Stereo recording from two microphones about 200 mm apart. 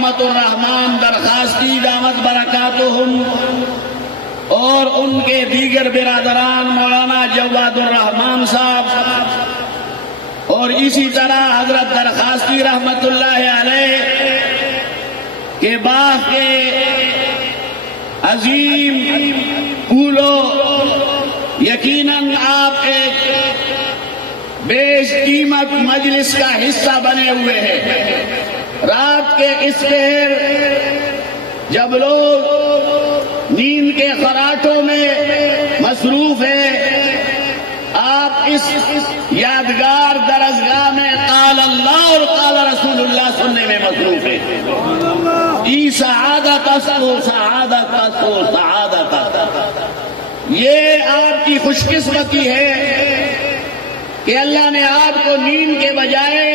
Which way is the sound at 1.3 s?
50° right (ahead or behind).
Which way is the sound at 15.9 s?
45° right (ahead or behind).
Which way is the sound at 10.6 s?
45° right (ahead or behind).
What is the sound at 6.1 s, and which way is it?
A man's voice, 45° right (ahead or behind).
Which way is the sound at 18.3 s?
45° right (ahead or behind).